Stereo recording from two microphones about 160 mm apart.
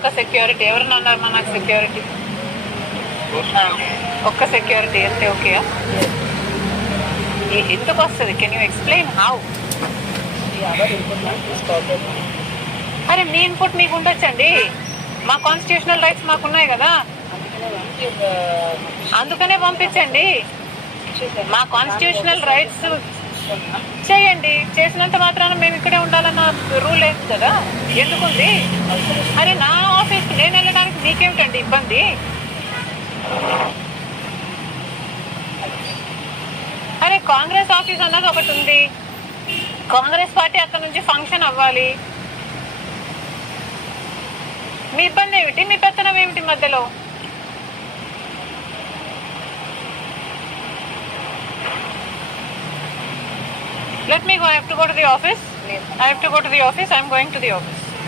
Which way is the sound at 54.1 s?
50° left (ahead or behind).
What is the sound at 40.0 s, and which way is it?
Speech, 50° left (ahead or behind).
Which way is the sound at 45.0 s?
50° left (ahead or behind).